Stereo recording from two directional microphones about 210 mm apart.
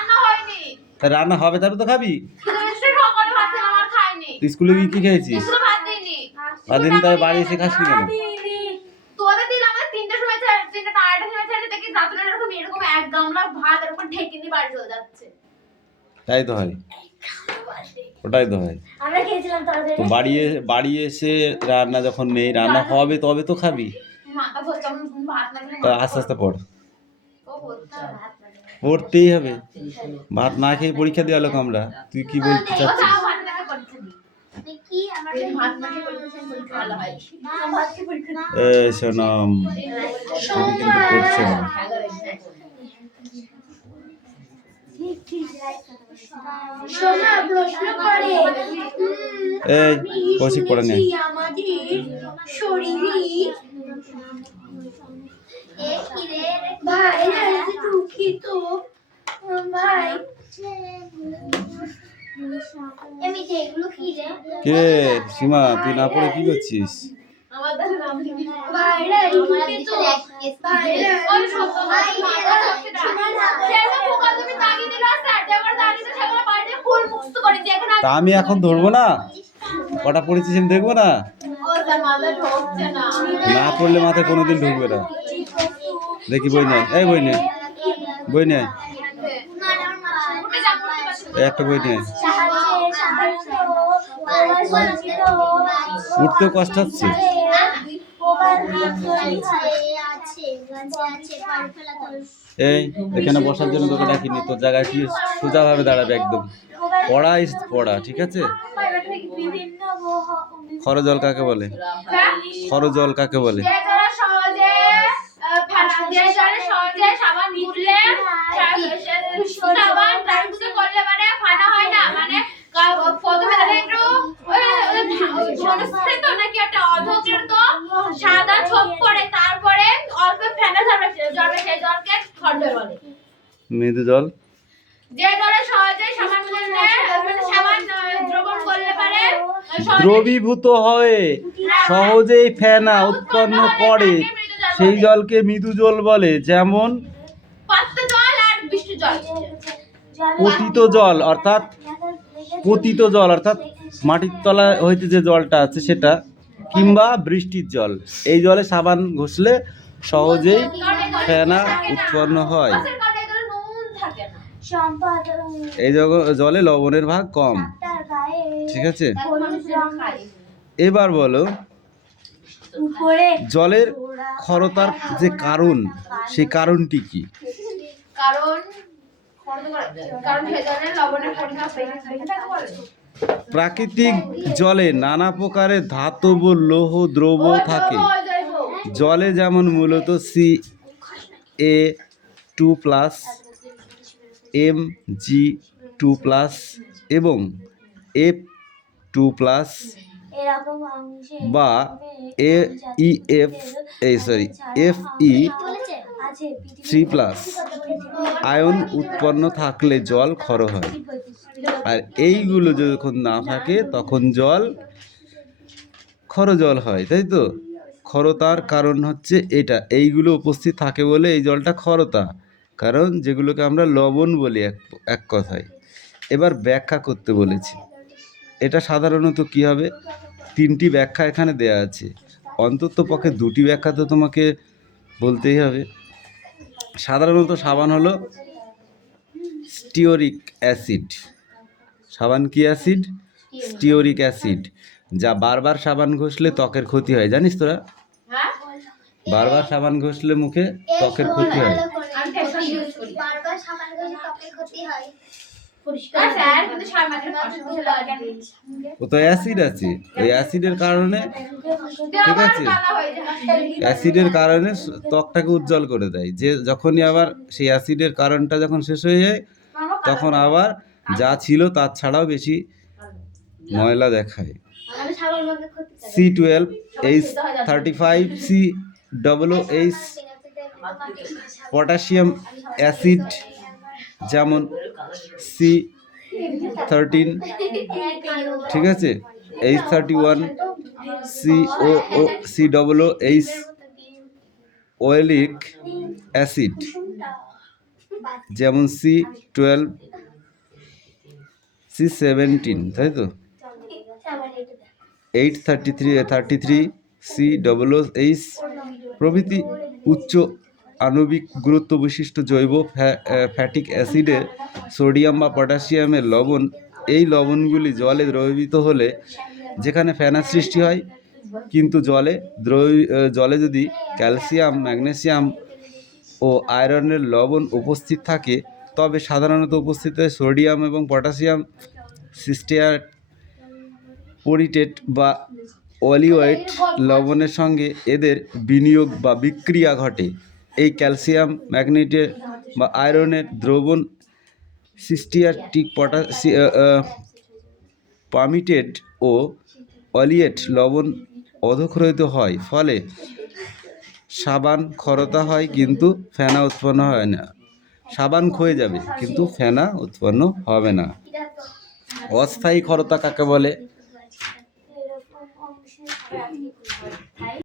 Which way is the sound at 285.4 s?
50° left (ahead or behind).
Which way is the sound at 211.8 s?
55° left (ahead or behind).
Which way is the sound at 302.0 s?
50° left (ahead or behind).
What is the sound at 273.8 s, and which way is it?
Speech, 50° left (ahead or behind).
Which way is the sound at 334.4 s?
60° left (ahead or behind).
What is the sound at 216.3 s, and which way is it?
Speech, 60° left (ahead or behind).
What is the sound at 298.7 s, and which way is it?
Speech, 50° left (ahead or behind).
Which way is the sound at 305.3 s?
50° left (ahead or behind).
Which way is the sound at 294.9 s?
50° left (ahead or behind).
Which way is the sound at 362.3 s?
50° left (ahead or behind).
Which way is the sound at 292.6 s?
50° left (ahead or behind).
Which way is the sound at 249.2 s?
55° left (ahead or behind).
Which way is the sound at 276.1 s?
50° left (ahead or behind).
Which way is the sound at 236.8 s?
60° left (ahead or behind).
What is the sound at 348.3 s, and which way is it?
A man's voice, 55° left (ahead or behind).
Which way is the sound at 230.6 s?
60° left (ahead or behind).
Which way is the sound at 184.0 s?
55° left (ahead or behind).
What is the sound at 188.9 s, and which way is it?
Speech, 60° left (ahead or behind).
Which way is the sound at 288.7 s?
50° left (ahead or behind).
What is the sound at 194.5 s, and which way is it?
Speech, 60° left (ahead or behind).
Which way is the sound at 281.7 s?
50° left (ahead or behind).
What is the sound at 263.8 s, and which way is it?
Speech, 50° left (ahead or behind).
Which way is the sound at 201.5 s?
55° left (ahead or behind).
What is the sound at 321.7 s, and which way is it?
Speech, 55° left (ahead or behind).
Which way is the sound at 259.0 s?
45° left (ahead or behind).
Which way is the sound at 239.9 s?
60° left (ahead or behind).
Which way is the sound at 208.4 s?
55° left (ahead or behind).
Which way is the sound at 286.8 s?
50° left (ahead or behind).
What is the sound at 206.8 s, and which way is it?
A woman's voice, 60° left (ahead or behind).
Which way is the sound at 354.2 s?
55° left (ahead or behind).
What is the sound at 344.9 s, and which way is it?
A man's voice, 55° left (ahead or behind).